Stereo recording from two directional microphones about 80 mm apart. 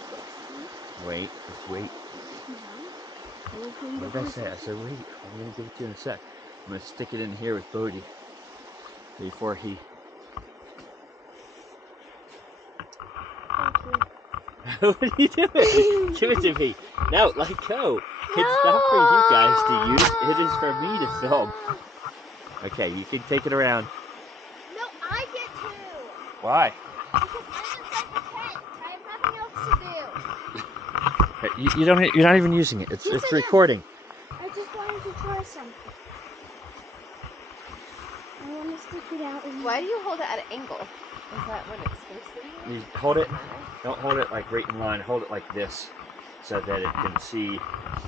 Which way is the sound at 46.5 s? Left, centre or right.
Right.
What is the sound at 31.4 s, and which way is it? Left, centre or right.
Speech, right.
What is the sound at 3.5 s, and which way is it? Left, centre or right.
Speech, right.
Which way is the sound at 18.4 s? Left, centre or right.
Centre.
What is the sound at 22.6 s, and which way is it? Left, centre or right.
Speech, right.